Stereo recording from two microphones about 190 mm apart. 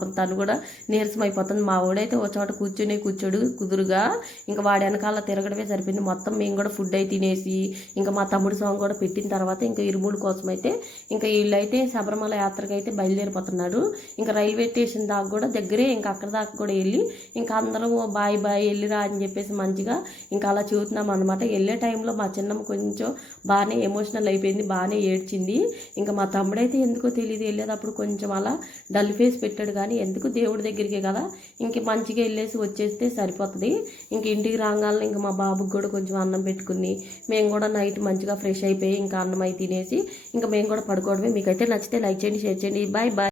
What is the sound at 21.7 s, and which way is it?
Speech, centre (ahead or behind).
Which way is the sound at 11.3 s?
5° right (ahead or behind).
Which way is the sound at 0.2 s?
Centre (ahead or behind).